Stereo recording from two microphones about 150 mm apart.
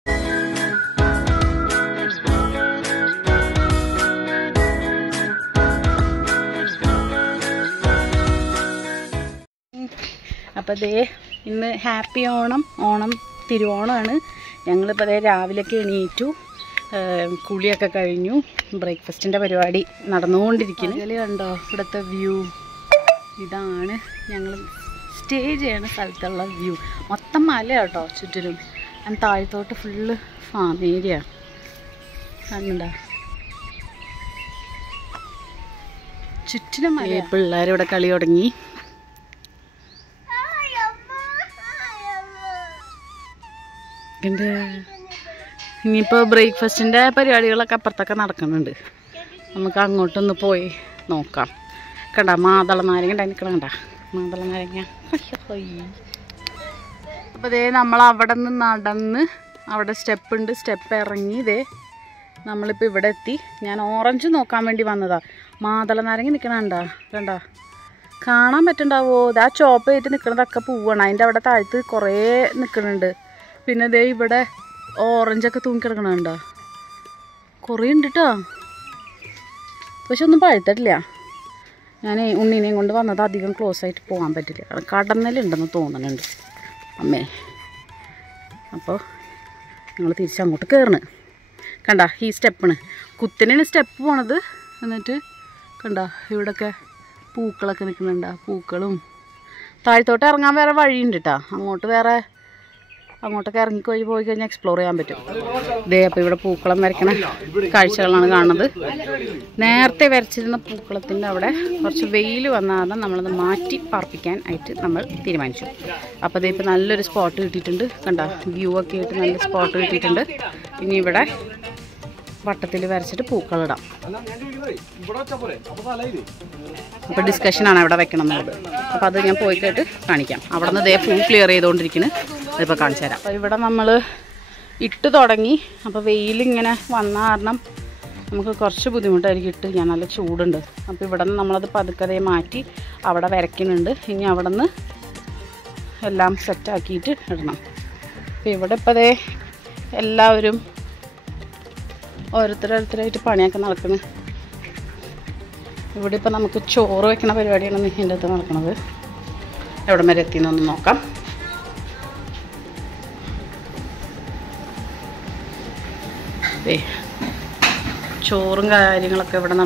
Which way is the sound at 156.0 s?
25° left (ahead or behind).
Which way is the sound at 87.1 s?
15° left (ahead or behind).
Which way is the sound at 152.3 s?
25° left (ahead or behind).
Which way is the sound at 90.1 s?
10° left (ahead or behind).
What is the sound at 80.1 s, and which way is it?
Speech, 30° left (ahead or behind).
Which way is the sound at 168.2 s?
10° left (ahead or behind).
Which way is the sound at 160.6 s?
Centre (ahead or behind).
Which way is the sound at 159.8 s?
15° left (ahead or behind).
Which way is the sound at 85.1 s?
10° right (ahead or behind).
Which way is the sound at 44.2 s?
5° left (ahead or behind).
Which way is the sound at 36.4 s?
5° left (ahead or behind).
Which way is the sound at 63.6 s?
5° left (ahead or behind).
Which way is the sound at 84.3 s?
20° left (ahead or behind).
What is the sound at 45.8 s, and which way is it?
Speech, centre (ahead or behind).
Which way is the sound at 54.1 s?
Centre (ahead or behind).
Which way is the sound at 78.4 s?
Centre (ahead or behind).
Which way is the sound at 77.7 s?
Centre (ahead or behind).